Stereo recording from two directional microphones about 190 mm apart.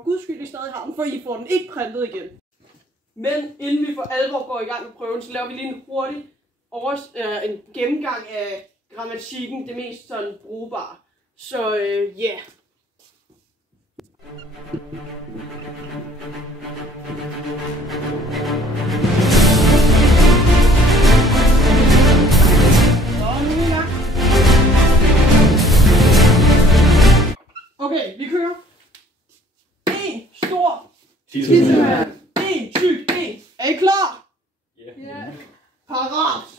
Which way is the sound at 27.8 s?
25° right (ahead or behind).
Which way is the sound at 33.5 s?
20° right (ahead or behind).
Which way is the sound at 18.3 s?
Centre (ahead or behind).